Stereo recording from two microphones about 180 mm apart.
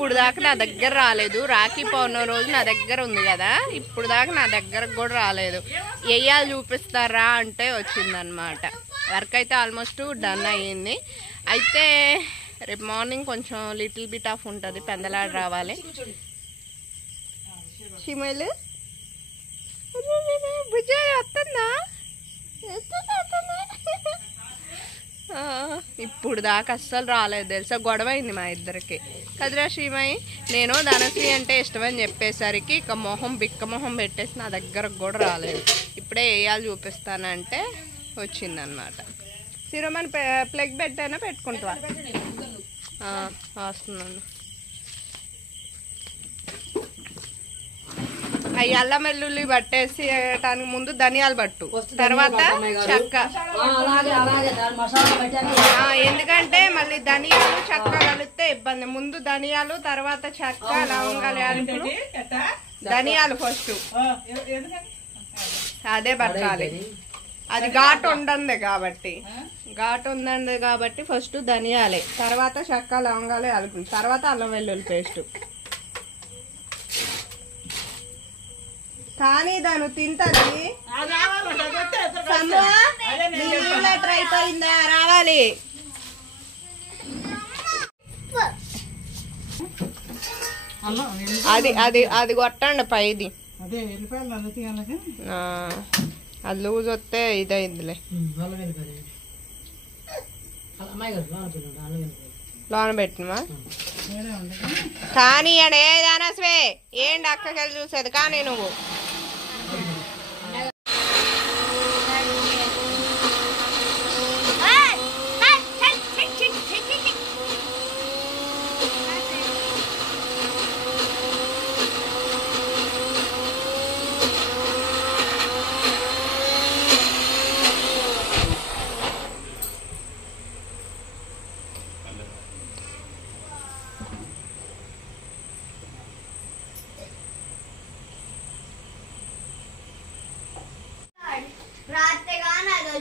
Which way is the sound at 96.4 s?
Centre (ahead or behind).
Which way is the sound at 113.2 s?
20° right (ahead or behind).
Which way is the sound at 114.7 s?
Centre (ahead or behind).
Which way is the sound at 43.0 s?
5° right (ahead or behind).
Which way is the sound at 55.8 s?
Centre (ahead or behind).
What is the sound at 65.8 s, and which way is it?
Speech, centre (ahead or behind).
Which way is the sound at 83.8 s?
35° right (ahead or behind).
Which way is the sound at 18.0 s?
5° left (ahead or behind).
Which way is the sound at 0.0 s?
Centre (ahead or behind).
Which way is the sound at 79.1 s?
35° right (ahead or behind).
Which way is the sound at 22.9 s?
5° left (ahead or behind).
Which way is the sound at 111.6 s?
15° right (ahead or behind).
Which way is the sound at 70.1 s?
30° right (ahead or behind).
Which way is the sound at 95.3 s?
Centre (ahead or behind).